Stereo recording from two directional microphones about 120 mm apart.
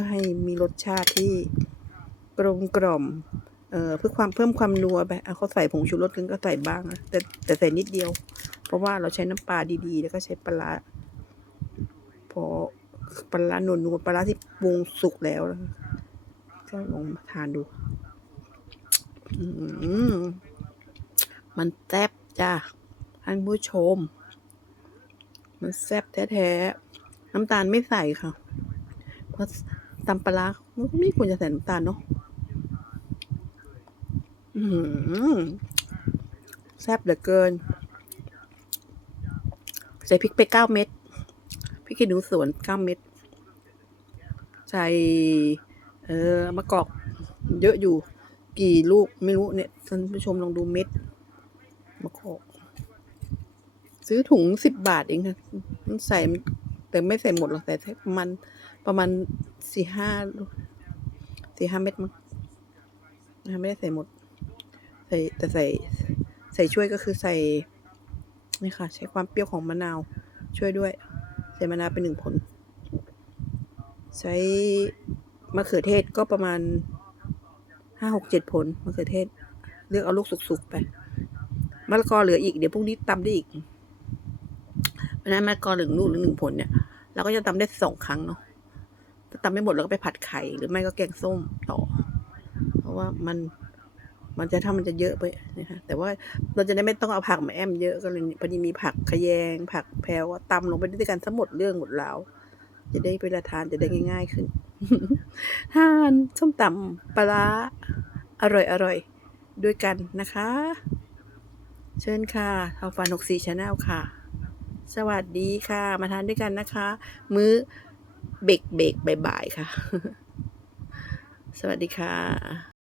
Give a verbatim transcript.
ให้มีรสชาติที่กลมกล่อมเอ่อเพื่อความเพิ่มความนัวไปเอาเขาใส่ผงชูรสกันก็ใส่บ้างนะแต่แต่ใส่นิดเดียวเพราะว่าเราใช้น้ำปลาดีๆแล้วก็ใช้ปลาพอปลาหนัวๆปลาที่ปรุงสุกแล้วก็ลองมาทานดูอืมมันแซ่บจ้าท่านผู้ชมมันแซ่บแท้ๆน้ำตาลไม่ใส่ค่ะเพราะตำปลามันไม่ควรจะใส่น้ำตาลเนาะอืมแซ่บเหลือเกินใส่พริกไปเก้าเม็ดพริกขี้หนูสวนเก้าเม็ดใส่เออมะกอกเยอะอยู่กี่ลูกไม่รู้เนี่ยท่านผู้ชมลองดูเม็ดมะกอกซื้อถุงสิบบาทเองค่ะใส่แต่ไม่ใส่หมดหรอกแต่ประมาณประมาณสี่ห้าสี่ห้าเม็ดมั้งนะไม่ได้ใส่หมดใส่แต่ใส่ใส่ช่วยก็คือใส่นี่ค่ะใช้ความเปรี้ยวของมะนาวช่วยด้วยใส่มะนาวเป็นหนึ่งผลใช้มะเขือเทศก็ประมาณห้าหกเจ็ดผลมะเขือเทศเลือกเอาลูกสุกๆไปมะละกอเหลืออีกเดี๋ยวพรุ่งนี้ตำได้อีกเพราะนั้นมะละกอหนึ่งลูกหรือหนึ่งผลเนี่ยเราก็จะตำได้สองครั้งเนาะถ้าตำไม่หมดเราก็ไปผัดไข่หรือไม่ก็แกงส้มต่อเพราะว่ามันมันจะถ้ามันจะเยอะไปนะคะแต่ว่าเราจะได้ไม่ต้องเอาผักมาแอมเยอะก็เลยพอดีมีผักขยงผักแพรวตำลงไปด้วยกันทั้งหมดเรื่องหมดราวจะได้เวลาทานจะได้ง่ายๆขึ้นทานส้มตำปลาอร่อยอร่อยด้วยกันนะคะเชิญค่ะทอฟันหกสี่ Channel ค่ะสวัสดีค่ะมาทานด้วยกันนะคะมื้อเบรกเบรกบ่ายๆค่ะสวัสดีค่ะ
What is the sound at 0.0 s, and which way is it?
Speech, 30° left (ahead or behind).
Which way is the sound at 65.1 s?
30° left (ahead or behind).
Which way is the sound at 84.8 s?
20° left (ahead or behind).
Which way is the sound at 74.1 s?
30° left (ahead or behind).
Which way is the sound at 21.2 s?
25° left (ahead or behind).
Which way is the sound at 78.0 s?
30° left (ahead or behind).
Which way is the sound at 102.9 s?
25° left (ahead or behind).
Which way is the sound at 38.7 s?
30° left (ahead or behind).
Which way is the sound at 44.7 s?
20° left (ahead or behind).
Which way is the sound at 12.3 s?
20° left (ahead or behind).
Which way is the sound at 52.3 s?
30° left (ahead or behind).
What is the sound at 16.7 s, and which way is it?
Speech, 25° left (ahead or behind).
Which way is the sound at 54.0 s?
30° left (ahead or behind).